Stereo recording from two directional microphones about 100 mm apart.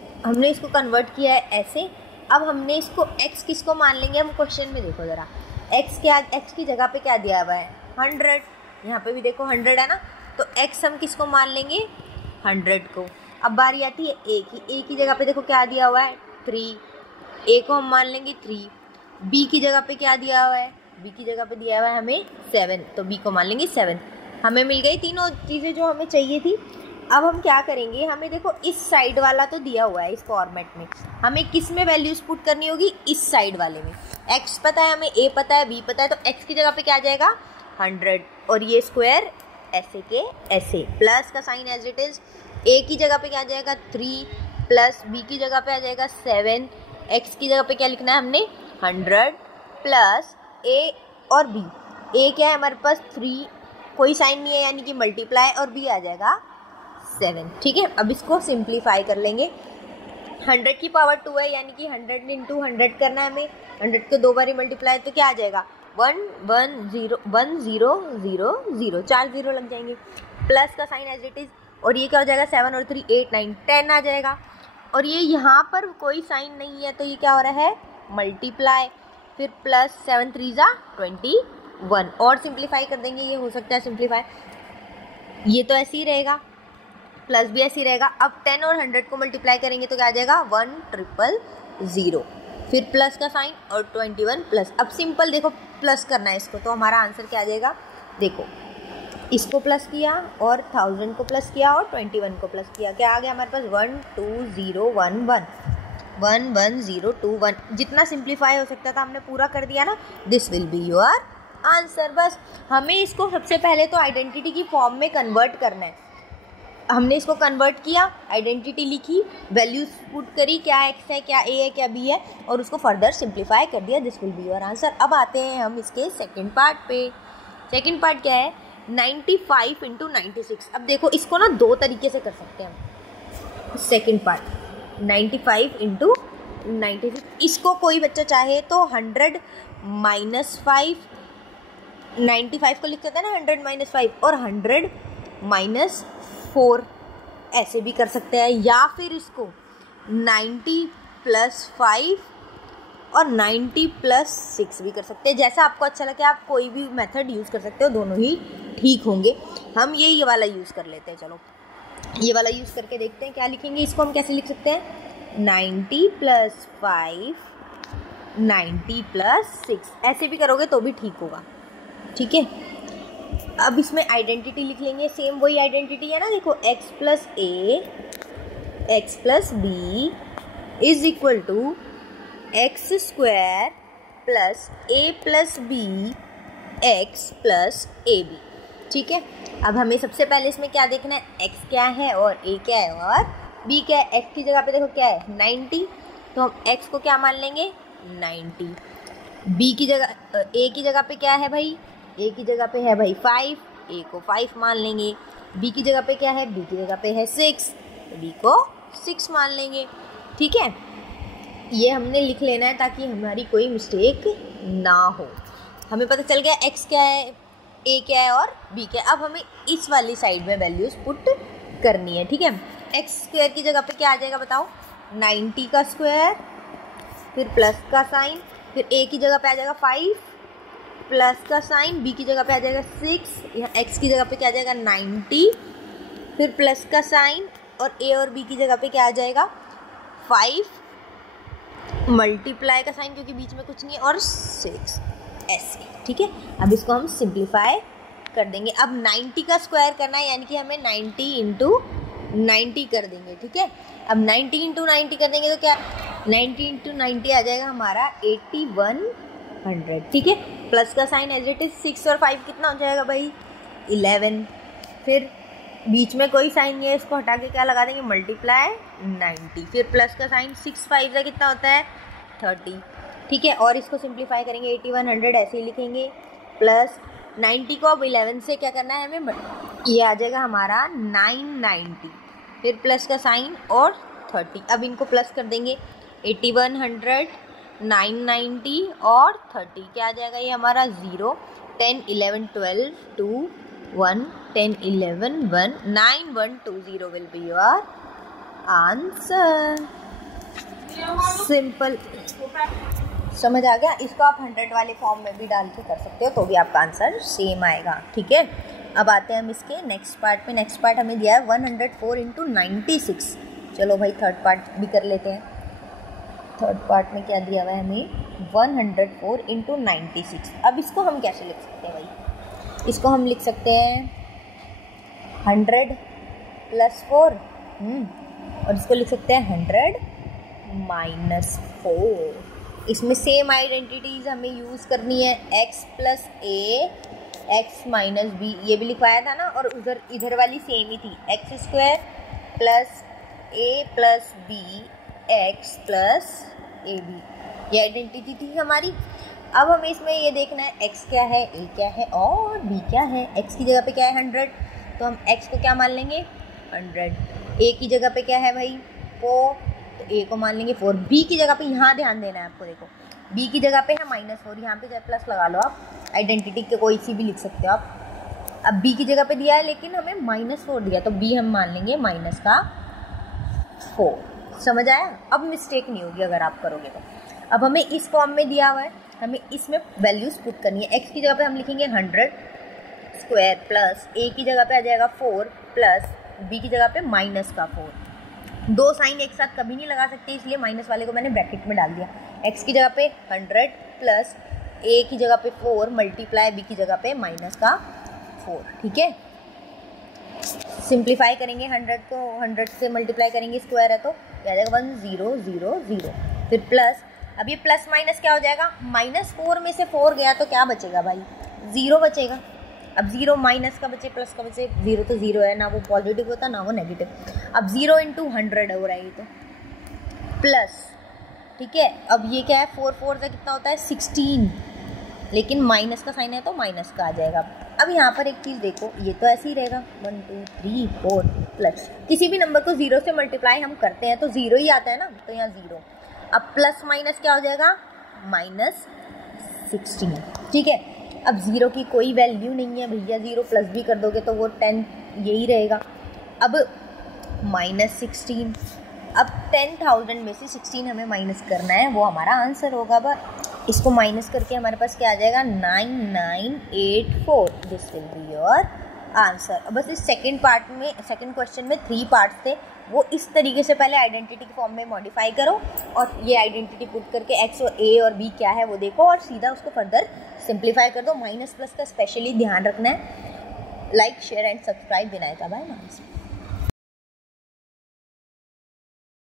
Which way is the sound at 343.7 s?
40° left (ahead or behind).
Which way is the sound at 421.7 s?
40° left (ahead or behind).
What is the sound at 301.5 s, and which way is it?
A woman's voice, 35° left (ahead or behind).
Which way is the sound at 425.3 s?
30° left (ahead or behind).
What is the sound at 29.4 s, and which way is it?
A woman's voice, 60° left (ahead or behind).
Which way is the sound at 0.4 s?
45° left (ahead or behind).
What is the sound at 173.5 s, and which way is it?
A woman's voice, 35° left (ahead or behind).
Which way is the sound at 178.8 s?
40° left (ahead or behind).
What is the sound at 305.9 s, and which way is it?
A woman's voice, 45° left (ahead or behind).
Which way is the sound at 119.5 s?
40° left (ahead or behind).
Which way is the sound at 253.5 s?
35° left (ahead or behind).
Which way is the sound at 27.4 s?
50° left (ahead or behind).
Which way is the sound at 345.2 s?
40° left (ahead or behind).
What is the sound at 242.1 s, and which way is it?
A woman's voice, 45° left (ahead or behind).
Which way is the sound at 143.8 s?
50° left (ahead or behind).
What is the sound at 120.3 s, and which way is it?
A woman's voice, 50° left (ahead or behind).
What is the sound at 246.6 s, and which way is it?
A woman's voice, 45° left (ahead or behind).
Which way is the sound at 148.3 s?
50° left (ahead or behind).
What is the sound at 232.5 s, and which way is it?
A woman's voice, 35° left (ahead or behind).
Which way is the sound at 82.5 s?
35° left (ahead or behind).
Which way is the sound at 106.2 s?
55° left (ahead or behind).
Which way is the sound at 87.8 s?
50° left (ahead or behind).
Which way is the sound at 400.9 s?
30° left (ahead or behind).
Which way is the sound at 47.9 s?
50° left (ahead or behind).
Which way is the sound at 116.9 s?
40° left (ahead or behind).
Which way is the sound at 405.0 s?
20° left (ahead or behind).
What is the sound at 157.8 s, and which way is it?
A woman's voice, 25° left (ahead or behind).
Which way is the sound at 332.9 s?
30° left (ahead or behind).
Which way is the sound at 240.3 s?
60° left (ahead or behind).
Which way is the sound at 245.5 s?
50° left (ahead or behind).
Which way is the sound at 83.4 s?
50° left (ahead or behind).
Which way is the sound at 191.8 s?
45° left (ahead or behind).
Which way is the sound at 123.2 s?
55° left (ahead or behind).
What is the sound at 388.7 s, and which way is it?
A woman's voice, 30° left (ahead or behind).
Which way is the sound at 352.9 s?
40° left (ahead or behind).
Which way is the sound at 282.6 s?
50° left (ahead or behind).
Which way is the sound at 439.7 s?
30° left (ahead or behind).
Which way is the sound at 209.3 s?
55° left (ahead or behind).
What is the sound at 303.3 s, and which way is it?
A woman's voice, 30° left (ahead or behind).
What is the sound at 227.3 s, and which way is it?
A woman's voice, 40° left (ahead or behind).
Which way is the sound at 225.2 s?
50° left (ahead or behind).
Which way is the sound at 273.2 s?
60° left (ahead or behind).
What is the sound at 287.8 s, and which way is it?
A woman's voice, 50° left (ahead or behind).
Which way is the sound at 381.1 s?
20° left (ahead or behind).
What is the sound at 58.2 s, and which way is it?
A woman's voice, 35° left (ahead or behind).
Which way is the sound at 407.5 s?
25° left (ahead or behind).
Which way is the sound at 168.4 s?
40° left (ahead or behind).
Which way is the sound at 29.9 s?
40° left (ahead or behind).